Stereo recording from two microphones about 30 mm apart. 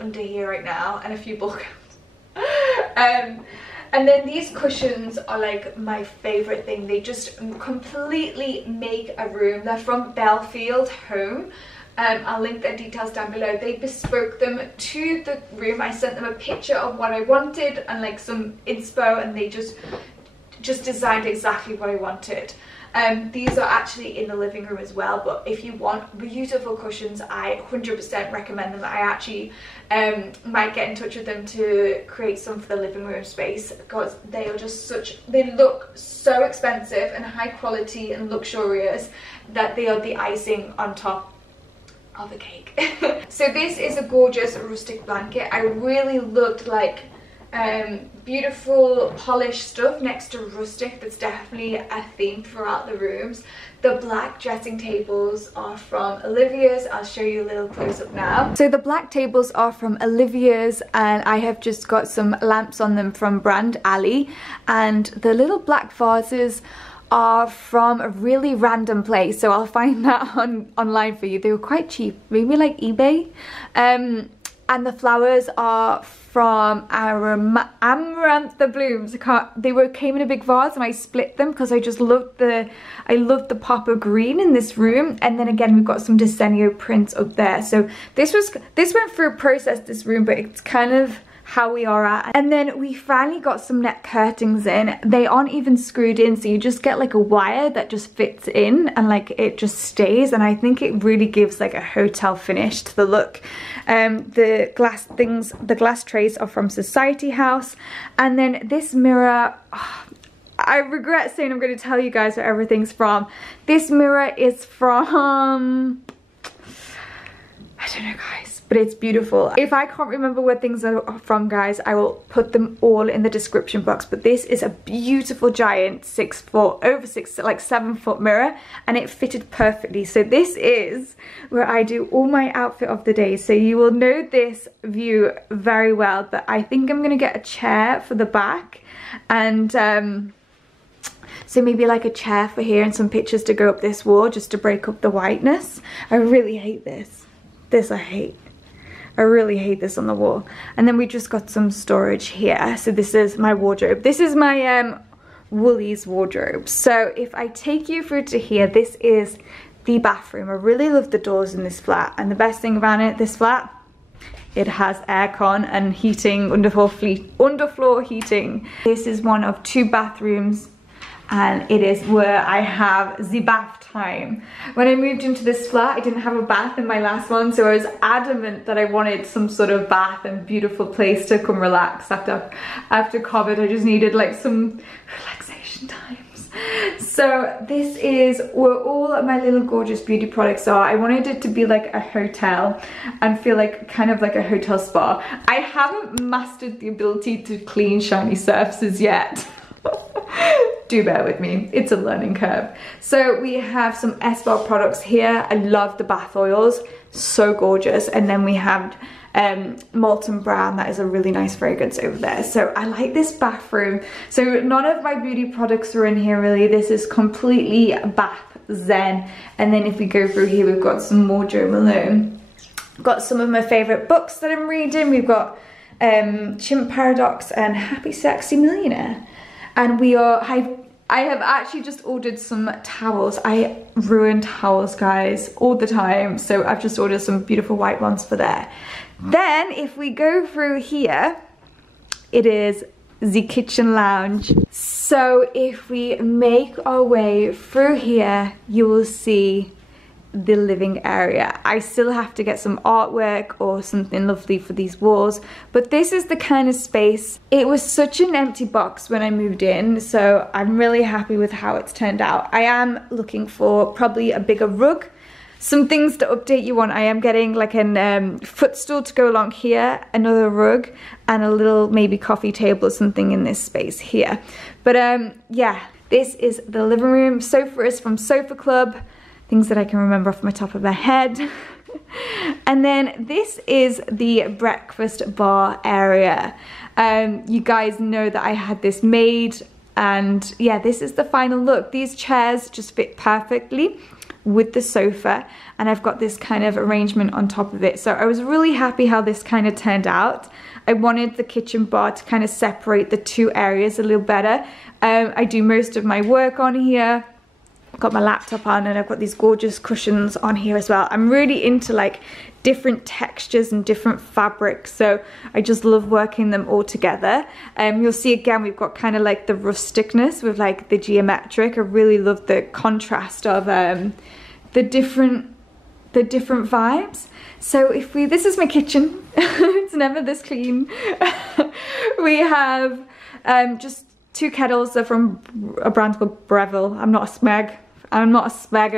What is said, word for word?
under here right now, and a few ball gowns. um, and then these cushions are like my favorite thing. They just completely make a room. They're from Belfield Home. Um, I'll link their details down below. They bespoke them to the room. I sent them a picture of what I wanted and like some inspo, and they just just designed exactly what I wanted. Um, these are actually in the living room as well, but if you want beautiful cushions, I one hundred percent recommend them. I actually um, might get in touch with them to create some for the living room space, because they are just such, they look so expensive and high quality and luxurious that they are the icing on top of a cake. So this is a gorgeous rustic blanket. I really looked like um beautiful polished stuff next to rustic. That's definitely a theme throughout the rooms. The black dressing tables are from Olivia's. I'll show you a little close-up now. So the black tables are from Olivia's, and I have just got some lamps on them from Brand Alley, and the little black vases are from a really random place, so I'll find that on online for you. They were quite cheap, maybe like eBay. Um and the flowers are from Aram Amarantha Blooms. I can't, they were came in a big vase, and I split them because I just loved the I loved the pop of green in this room. And then again, we've got some Desenio prints up there. So this was this went through a process, this room, but it's kind of how we are at. And then we finally got some net curtains in. They aren't even screwed in, so you just get like a wire that just fits in and like it just stays, and I think it really gives like a hotel finish to the look. Um, the glass things, the glass trays are from Society House, and then this mirror, oh, I regret saying I'm going to tell you guys where everything's from. This mirror is from, I don't know guys, but it's beautiful. If I can't remember where things are from, guys, I will put them all in the description box. But this is a beautiful giant six foot, over six, like seven foot mirror, and it fitted perfectly. So this is where I do all my outfit of the day. So you will know this view very well, but I think I'm gonna get a chair for the back, and um, so maybe like a chair for here and some pictures to go up this wall just to break up the whiteness. I really hate this. This I hate. I really hate this on the wall. And then we just got some storage here. So this is my wardrobe. This is my um, Woolies wardrobe. So if I take you through to here, this is the bathroom. I really love the doors in this flat. And the best thing about it, this flat, it has aircon and heating, underfloor, underfloor heating. This is one of two bathrooms, and it is where I have the bath time. When I moved into this flat, I didn't have a bath in my last one, so I was adamant that I wanted some sort of bath and beautiful place to come relax after after COVID. I just needed like some relaxation time. So this is where all my little gorgeous beauty products are. I wanted it to be like a hotel and feel like kind of like a hotel spa. I haven't mastered the ability to clean shiny surfaces yet. Do bear with me, it's a learning curve. So we have some Esbar products here. I love the bath oils, so gorgeous. And then we have um, Molten Brown, that is a really nice fragrance over there. So I like this bathroom. So none of my beauty products are in here really. This is completely bath zen. And then if we go through here, we've got some more Jo Malone. Got some of my favorite books that I'm reading. We've got um, Chimp Paradox and Happy Sexy Millionaire. And we are, I, I have actually just ordered some towels. I ruin towels, guys, all the time. So I've just ordered some beautiful white ones for there. Then if we go through here, it is the kitchen lounge. So if we make our way through here, you will see the living area. I still have to get some artwork or something lovely for these walls, but this is the kind of space. It was such an empty box when I moved in, so I'm really happy with how it's turned out. I am looking for probably a bigger rug. Some things to update you on. I am getting like an um, footstool to go along here, another rug, and a little maybe coffee table or something in this space here. But um, yeah, this is the living room. Sofa is from Sofa Club. Things that I can remember off my top of my head. And then this is the breakfast bar area. Um, you guys know that I had this made, and yeah, this is the final look. These chairs just fit perfectly with the sofa, and I've got this kind of arrangement on top of it. So I was really happy how this kind of turned out. I wanted the kitchen bar to kind of separate the two areas a little better. Um, I do most of my work on here. Got my laptop on, and I've got these gorgeous cushions on here as well. I'm really into like different textures and different fabrics, so I just love working them all together. Um, you'll see again we've got kind of like the rusticness with like the geometric. I really love the contrast of um, the different the different vibes. So if we, this is my kitchen. It's never this clean. We have um, just two kettles. They're from a brand called Breville. I'm not a smeg. I'm not a smegger.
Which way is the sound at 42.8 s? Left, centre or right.
Centre.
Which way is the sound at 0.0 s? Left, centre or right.
Centre.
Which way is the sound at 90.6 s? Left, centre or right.
Centre.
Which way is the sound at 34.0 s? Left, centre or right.
Centre.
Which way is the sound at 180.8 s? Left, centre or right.
Centre.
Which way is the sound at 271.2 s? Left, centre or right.
Centre.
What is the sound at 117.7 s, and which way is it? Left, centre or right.
A woman's voice, left.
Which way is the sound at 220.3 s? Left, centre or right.
Centre.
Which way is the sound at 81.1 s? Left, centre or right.
Left.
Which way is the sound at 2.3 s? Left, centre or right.
Centre.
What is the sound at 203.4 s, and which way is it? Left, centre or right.
A woman's voice, centre.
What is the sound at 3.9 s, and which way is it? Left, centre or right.
A woman's voice, centre.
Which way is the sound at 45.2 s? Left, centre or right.
Centre.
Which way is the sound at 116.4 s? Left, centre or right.
Centre.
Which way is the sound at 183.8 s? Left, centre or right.
Left.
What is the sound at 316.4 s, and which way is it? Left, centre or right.
A woman's voice, centre.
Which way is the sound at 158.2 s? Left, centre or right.
Centre.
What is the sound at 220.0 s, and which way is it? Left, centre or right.
A woman's voice, left.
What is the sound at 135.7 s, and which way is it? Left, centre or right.
A woman's voice, left.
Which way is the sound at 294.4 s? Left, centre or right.
Centre.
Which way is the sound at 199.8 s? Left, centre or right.
Centre.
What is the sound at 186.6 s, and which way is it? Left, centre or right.
A woman's voice, centre.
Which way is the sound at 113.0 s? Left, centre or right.
Centre.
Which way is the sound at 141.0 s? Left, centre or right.
Centre.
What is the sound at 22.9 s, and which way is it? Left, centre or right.
A woman's voice, centre.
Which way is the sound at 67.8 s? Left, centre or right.
Centre.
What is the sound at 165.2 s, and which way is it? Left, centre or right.
A woman's voice, centre.